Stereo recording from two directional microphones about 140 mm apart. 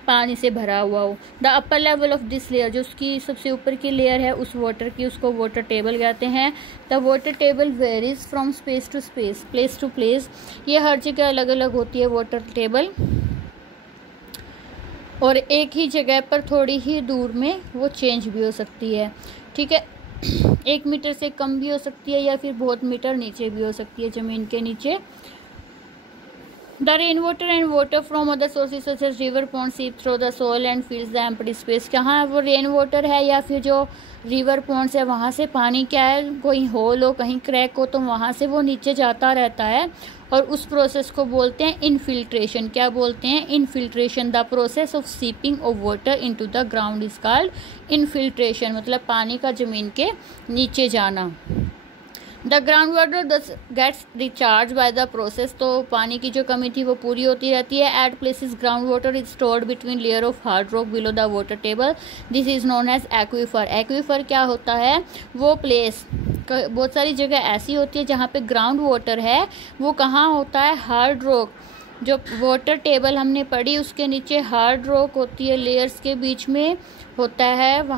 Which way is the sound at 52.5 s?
40° right (ahead or behind).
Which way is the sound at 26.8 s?
45° right (ahead or behind).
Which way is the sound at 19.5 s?
40° right (ahead or behind).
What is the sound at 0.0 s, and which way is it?
A woman's voice, 40° right (ahead or behind).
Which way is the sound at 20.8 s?
35° right (ahead or behind).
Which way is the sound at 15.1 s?
40° right (ahead or behind).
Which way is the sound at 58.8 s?
35° right (ahead or behind).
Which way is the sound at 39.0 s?
40° right (ahead or behind).